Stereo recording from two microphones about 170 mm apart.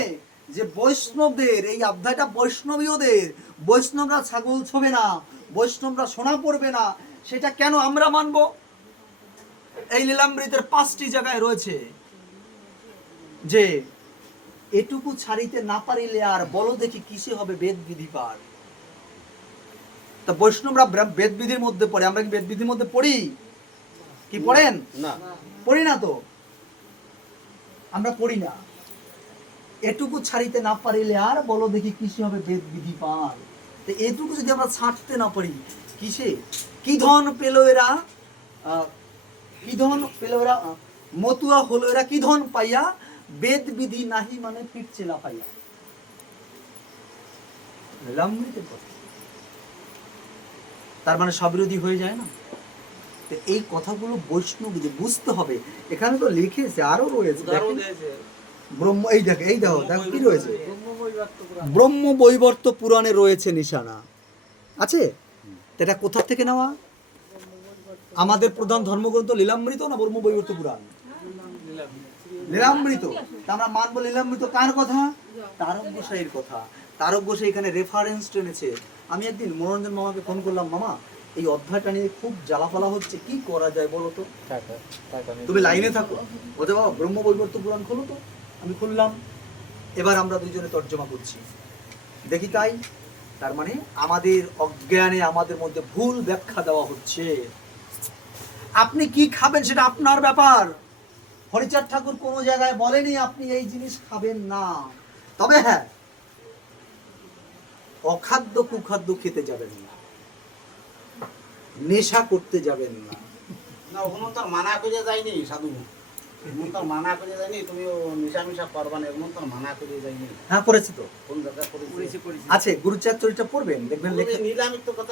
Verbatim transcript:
যে বৈষ্ণবদের এই অধ্যায়টা বৈষ্ণবীয়দের, বৈষ্ণবরা ছাগল ছোবে না, বৈষ্ণবরা সোনা পড়বে না, সেটা কেন আমরা মানব? এই লীলামৃতের পাঁচটি জায়গায় রয়েছে যে এটুকু ছাড়িতে না পারিলে আর বলো দেখি কিসে হবে বেদ বিধি পার। তা বৈষ্ণবরা বেদ বিধির মধ্যে পড়ে, আমরা কি বেদ বিধির মধ্যে পড়ি? কি পড়েন? না, পড়ি না। তো আমরা পড়ি না। এটুকু ছাড়িতে না পারিলে আর বলো দেখি কিসে হবে বেদ বিধি পার। তো এটুকু যদি আমরা ছাড়তে না পারি, কিসে কি ধন পেল এরা, কি ধন পেল এরা, মতুয়া হলো এরা কি ধন পাইয়া, বেদ বিধি নাহি মানে ফিরছে না পাইয়া। তার মানে সবিরোধী হয়ে যায় না? এই কথাগুলো বৈষ্ণবীকে বুঝতে হবে। এখানে তো লিখেছে, আরো রয়েছে ব্রহ্ম, এই দেখো এই দেখো দেখো কি রয়েছে, ব্রহ্ম বৈবর্ত পুরাণে রয়েছে নিশানা আছে। এটা কোথা থেকে নেওয়া? আমাদের প্রধান ধর্মগ্রন্থ লীলামৃত না ব্রহ্ম বৈবর্ত পুরাণ? লীলামৃত। আমরা মানবো লীলামৃত কার কথা? তারক গোসাইয়ের কথা। তারক গোসাই এখানে রেফারেন্স টেনেছে। আমি একদিন মনোরঞ্জন মামাকে ফোন করলাম, মামা এই অধ্যায়টা নিয়ে খুব জ্বালাফালা হচ্ছে, কি করা যায় বলো তো? তুমি লাইনে থাকো, বলতে বাবা ব্রহ্ম বৈবর্ত পুরাণ খোলো তো। আমি খুললাম, এবার আমরা দুজনে তর্জমা করছি, দেখি তাই। তার মানে আমাদের অজ্ঞানে আমাদের মধ্যে ভুল ব্যাখ্যা দেওয়া হচ্ছে। আপনি কি খাবেন সেটা আপনার ব্যাপার। হরিচাঁদ ঠাকুর কোনো জায়গায় বলেনি আপনি এই জিনিস খাবেন না। তবে হ্যাঁ, অখাদ্য কুখাদ্য খেতে যাবেন না, নেশা করতে যাবেন না। না, ওখানে তো মানা করে যায়নি সাধু, তো মানা করে যায়নি তুমি নেশা মিশা করবা না, এমন তো মানা করে যায়নি। হ্যাঁ করেছি তো, কোন জায়গায় করেছি? আছে গুরুচার চরিত্র পড়বেন, দেখবেন লেখা নিলাম তো কথা।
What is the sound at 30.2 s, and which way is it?
Speech, 15° left (ahead or behind).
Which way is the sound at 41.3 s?
10° left (ahead or behind).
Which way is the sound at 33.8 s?
10° left (ahead or behind).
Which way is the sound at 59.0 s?
20° left (ahead or behind).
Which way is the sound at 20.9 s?
10° left (ahead or behind).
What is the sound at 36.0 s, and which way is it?
Speech, 10° left (ahead or behind).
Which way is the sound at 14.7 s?
10° left (ahead or behind).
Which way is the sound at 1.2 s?
15° left (ahead or behind).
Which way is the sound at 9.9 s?
10° left (ahead or behind).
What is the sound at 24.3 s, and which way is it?
Speech, 10° left (ahead or behind).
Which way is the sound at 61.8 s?
35° left (ahead or behind).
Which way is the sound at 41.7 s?
15° left (ahead or behind).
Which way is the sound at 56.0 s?
10° left (ahead or behind).